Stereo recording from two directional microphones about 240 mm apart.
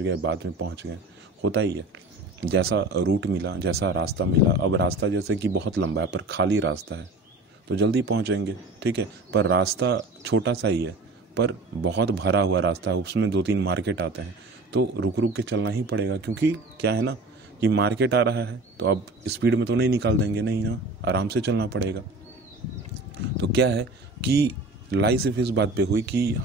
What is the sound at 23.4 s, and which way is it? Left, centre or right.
A man's voice, right.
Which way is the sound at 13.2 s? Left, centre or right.
Right.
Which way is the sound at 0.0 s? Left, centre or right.
Right.